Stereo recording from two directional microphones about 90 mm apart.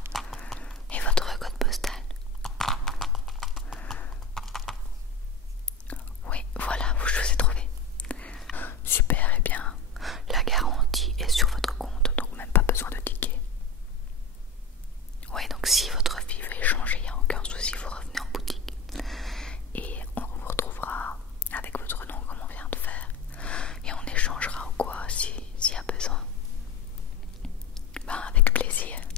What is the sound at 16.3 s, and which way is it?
Whispering, 20° left (ahead or behind).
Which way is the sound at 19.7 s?
15° left (ahead or behind).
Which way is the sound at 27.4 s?
5° left (ahead or behind).